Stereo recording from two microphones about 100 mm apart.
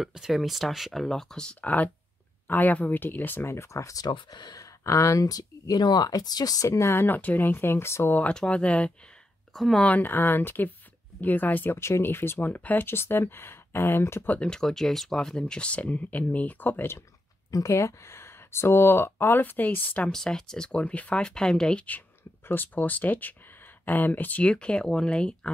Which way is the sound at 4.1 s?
45° left (ahead or behind).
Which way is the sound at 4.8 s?
30° left (ahead or behind).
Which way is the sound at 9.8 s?
20° left (ahead or behind).